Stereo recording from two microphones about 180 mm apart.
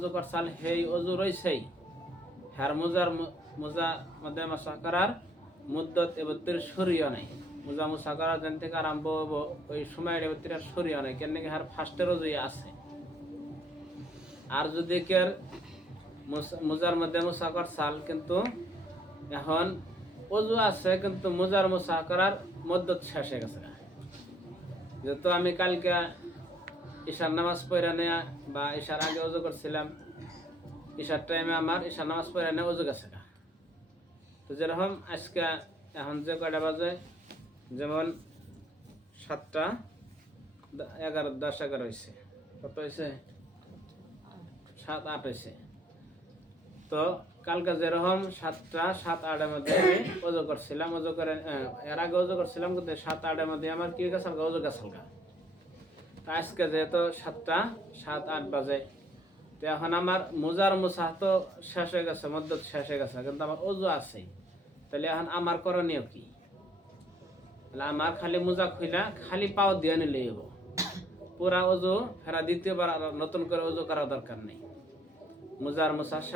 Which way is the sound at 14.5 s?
10° left (ahead or behind).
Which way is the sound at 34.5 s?
10° left (ahead or behind).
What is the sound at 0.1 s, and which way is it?
A man's voice, 10° left (ahead or behind).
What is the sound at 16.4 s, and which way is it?
A man's voice, 10° left (ahead or behind).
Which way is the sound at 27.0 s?
10° left (ahead or behind).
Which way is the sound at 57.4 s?
10° left (ahead or behind).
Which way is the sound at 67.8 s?
10° left (ahead or behind).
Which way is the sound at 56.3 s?
10° left (ahead or behind).